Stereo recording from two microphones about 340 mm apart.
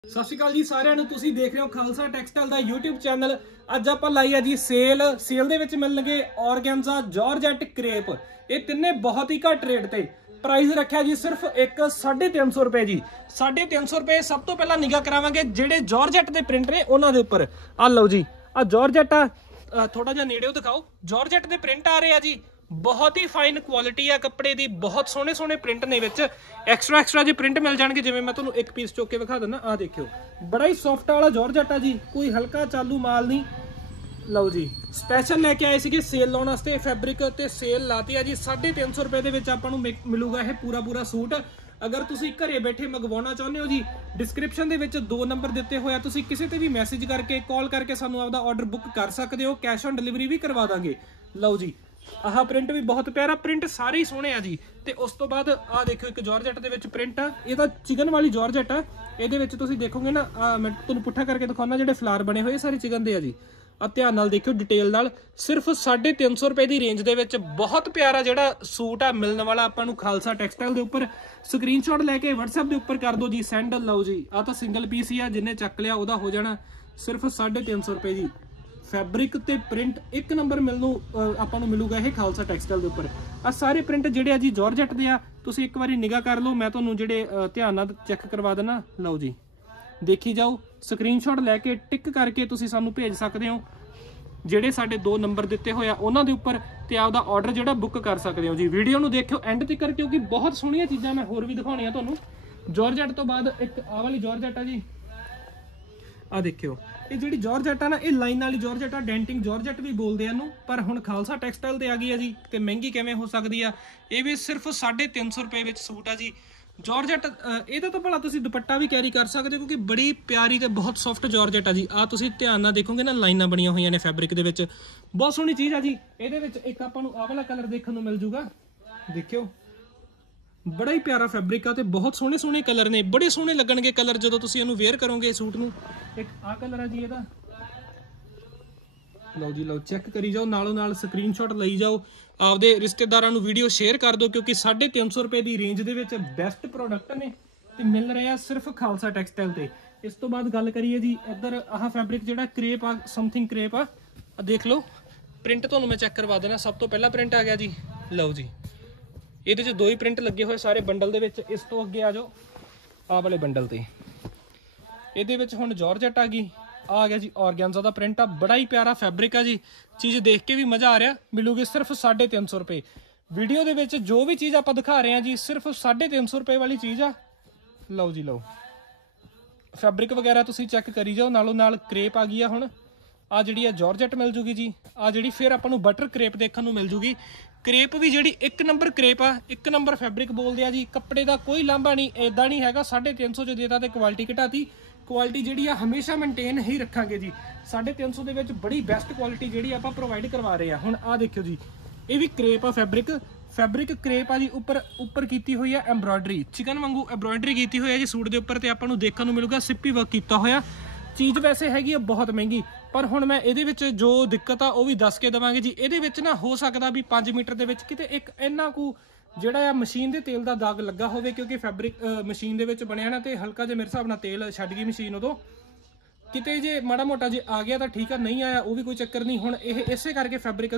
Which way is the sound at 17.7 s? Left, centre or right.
Centre.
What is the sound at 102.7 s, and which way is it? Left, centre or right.
Speech, centre.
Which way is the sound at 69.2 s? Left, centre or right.
Centre.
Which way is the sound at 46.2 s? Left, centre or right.
Centre.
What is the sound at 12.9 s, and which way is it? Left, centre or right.
A man's voice, centre.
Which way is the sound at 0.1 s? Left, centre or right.
Centre.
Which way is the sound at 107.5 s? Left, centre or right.
Centre.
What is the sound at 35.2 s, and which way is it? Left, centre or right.
Speech, centre.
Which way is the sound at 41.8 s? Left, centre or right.
Centre.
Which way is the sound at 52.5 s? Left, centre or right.
Centre.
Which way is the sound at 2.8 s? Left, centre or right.
Centre.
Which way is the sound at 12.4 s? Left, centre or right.
Centre.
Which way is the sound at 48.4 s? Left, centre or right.
Right.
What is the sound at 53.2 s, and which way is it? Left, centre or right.
A man's voice, centre.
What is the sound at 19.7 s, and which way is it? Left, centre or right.
A man's voice, centre.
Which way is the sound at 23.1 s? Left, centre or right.
Centre.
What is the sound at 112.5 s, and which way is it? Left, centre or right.
Speech, centre.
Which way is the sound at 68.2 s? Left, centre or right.
Centre.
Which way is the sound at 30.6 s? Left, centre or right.
Right.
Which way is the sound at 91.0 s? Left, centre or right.
Centre.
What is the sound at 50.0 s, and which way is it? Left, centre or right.
Speech, centre.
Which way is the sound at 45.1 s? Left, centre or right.
Centre.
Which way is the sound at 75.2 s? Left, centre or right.
Centre.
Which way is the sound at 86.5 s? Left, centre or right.
Centre.